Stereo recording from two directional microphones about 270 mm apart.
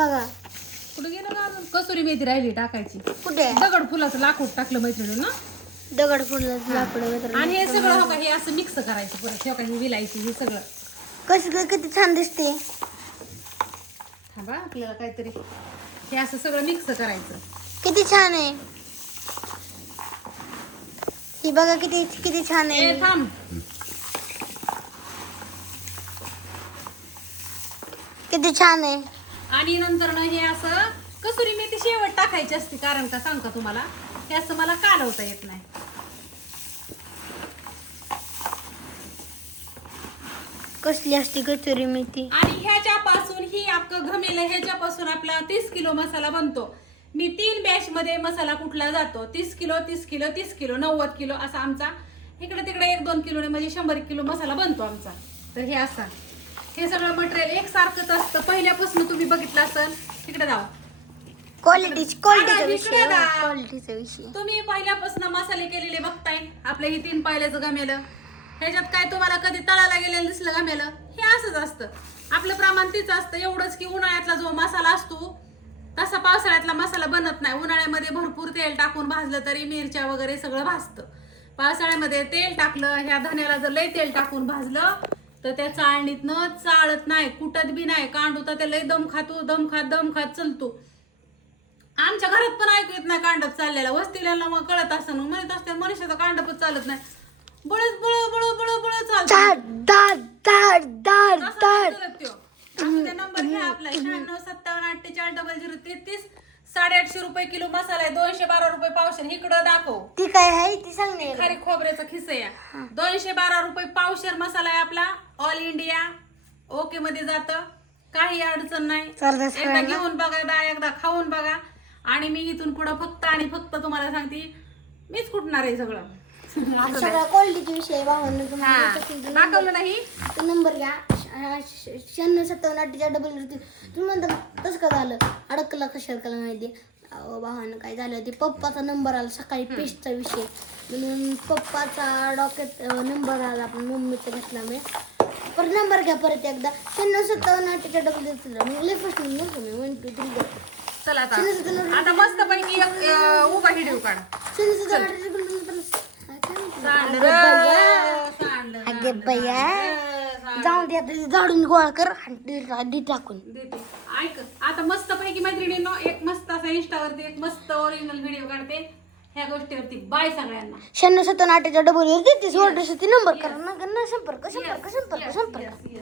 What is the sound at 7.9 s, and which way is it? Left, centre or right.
A woman's voice, left.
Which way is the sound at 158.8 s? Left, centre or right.
Centre.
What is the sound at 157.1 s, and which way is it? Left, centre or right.
A woman's voice, centre.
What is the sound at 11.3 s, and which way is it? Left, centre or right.
Speech, centre.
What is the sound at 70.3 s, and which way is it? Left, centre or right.
A woman's voice, centre.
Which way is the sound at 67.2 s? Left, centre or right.
Centre.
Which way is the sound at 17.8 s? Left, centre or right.
Centre.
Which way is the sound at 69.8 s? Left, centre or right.
Centre.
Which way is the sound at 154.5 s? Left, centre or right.
Centre.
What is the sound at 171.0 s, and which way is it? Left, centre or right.
A woman's voice, centre.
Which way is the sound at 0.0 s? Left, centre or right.
Centre.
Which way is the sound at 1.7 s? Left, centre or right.
Centre.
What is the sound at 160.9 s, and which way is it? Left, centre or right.
A woman's voice, centre.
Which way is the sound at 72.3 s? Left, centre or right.
Centre.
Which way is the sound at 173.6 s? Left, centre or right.
Centre.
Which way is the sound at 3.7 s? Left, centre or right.
Centre.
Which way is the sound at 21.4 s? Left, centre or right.
Centre.